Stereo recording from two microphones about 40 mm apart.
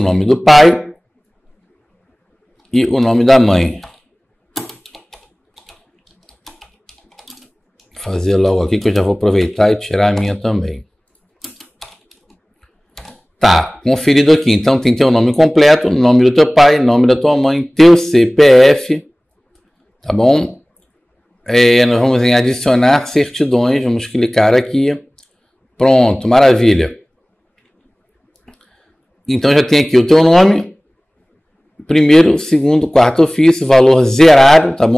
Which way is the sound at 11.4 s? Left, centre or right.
Centre.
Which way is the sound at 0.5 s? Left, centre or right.
Centre.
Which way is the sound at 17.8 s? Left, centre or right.
Centre.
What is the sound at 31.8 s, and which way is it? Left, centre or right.
Speech, centre.